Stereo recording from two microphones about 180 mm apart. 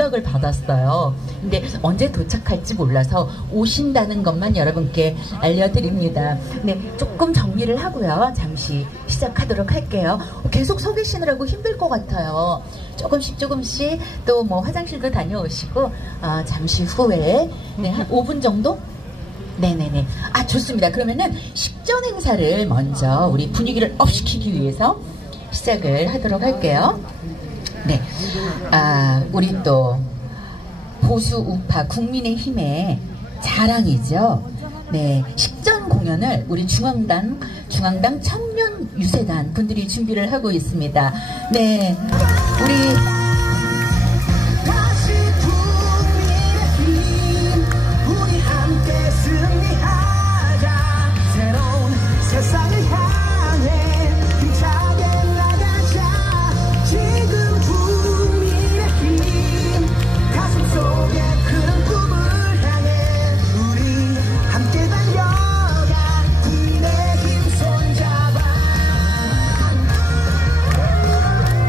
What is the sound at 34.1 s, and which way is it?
A woman's voice, 30° right (ahead or behind).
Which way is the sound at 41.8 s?
20° right (ahead or behind).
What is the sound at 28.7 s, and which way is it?
Speech, 30° right (ahead or behind).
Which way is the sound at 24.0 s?
30° right (ahead or behind).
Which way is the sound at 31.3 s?
25° right (ahead or behind).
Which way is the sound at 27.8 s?
60° right (ahead or behind).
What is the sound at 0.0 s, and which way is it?
Speech, 5° left (ahead or behind).